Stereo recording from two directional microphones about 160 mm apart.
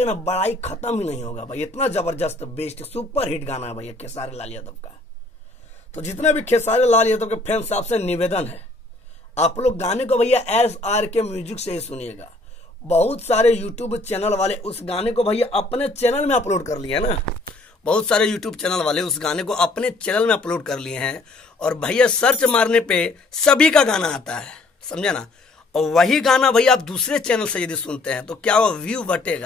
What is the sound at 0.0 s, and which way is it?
A man's voice, 45° left (ahead or behind).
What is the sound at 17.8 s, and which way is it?
Speech, 5° left (ahead or behind).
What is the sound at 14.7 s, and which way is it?
Speech, 40° left (ahead or behind).